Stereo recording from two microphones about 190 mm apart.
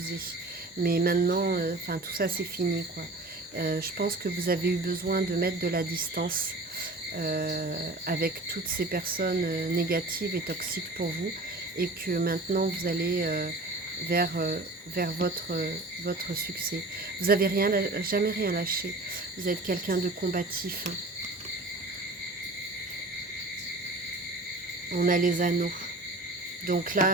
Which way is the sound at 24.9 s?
45° right (ahead or behind).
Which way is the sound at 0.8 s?
55° right (ahead or behind).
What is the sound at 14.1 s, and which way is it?
Speech, 55° right (ahead or behind).